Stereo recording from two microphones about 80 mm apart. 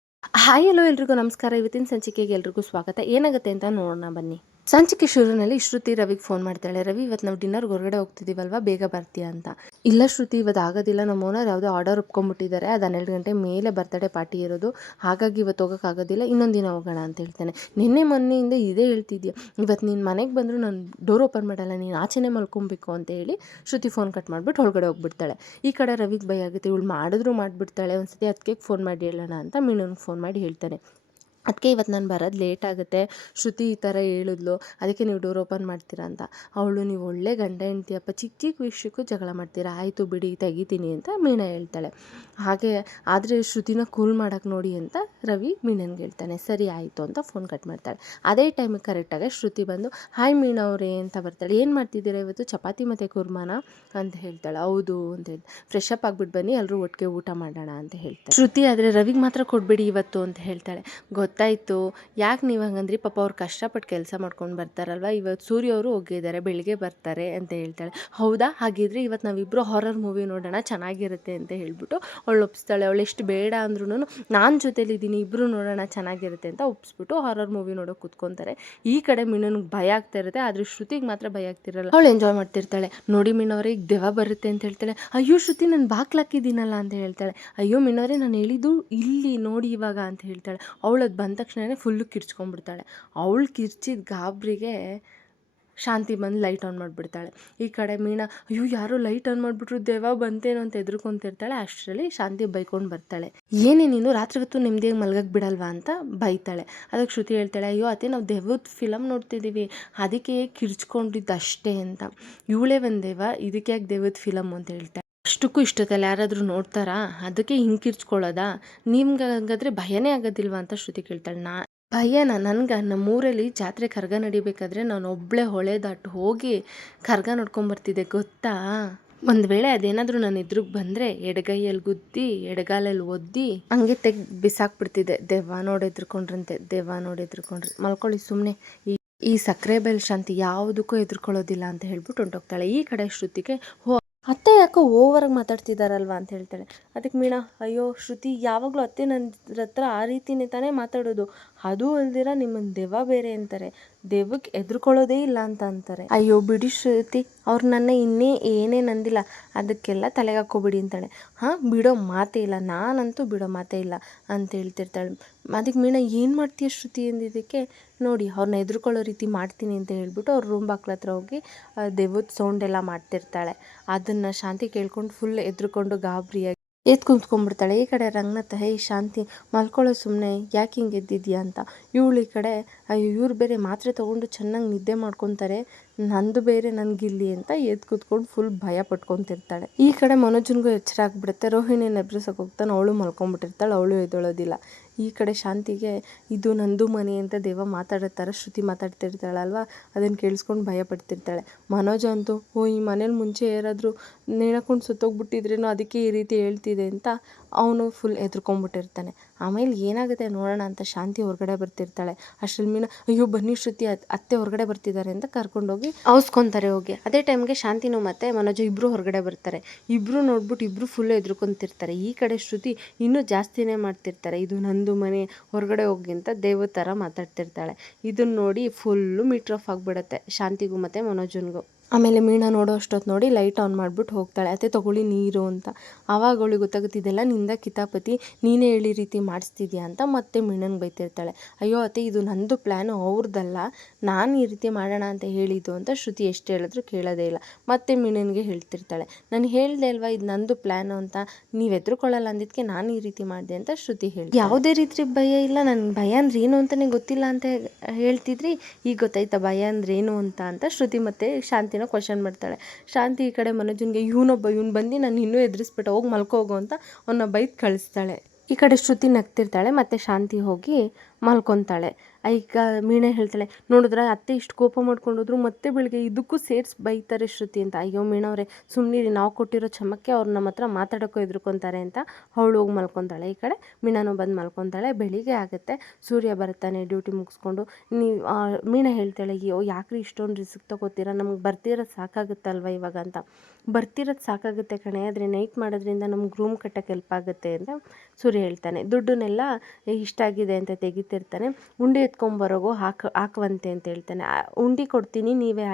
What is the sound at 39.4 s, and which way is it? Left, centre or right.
A woman's voice, left.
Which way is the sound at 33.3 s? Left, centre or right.
Left.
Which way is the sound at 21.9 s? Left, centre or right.
Left.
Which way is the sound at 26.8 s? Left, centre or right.
Left.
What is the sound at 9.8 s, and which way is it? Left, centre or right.
A woman's voice, left.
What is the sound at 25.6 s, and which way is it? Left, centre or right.
A woman's voice, left.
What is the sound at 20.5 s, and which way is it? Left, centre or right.
A woman's voice, left.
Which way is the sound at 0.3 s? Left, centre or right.
Left.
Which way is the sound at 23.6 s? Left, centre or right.
Left.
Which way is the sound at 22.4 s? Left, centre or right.
Left.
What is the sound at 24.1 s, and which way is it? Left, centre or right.
A woman's voice, left.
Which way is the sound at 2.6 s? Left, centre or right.
Left.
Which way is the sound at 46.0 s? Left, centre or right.
Left.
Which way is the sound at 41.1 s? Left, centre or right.
Left.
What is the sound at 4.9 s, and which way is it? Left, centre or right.
A woman's voice, left.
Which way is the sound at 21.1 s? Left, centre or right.
Left.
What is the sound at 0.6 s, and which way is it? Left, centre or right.
A woman's voice, left.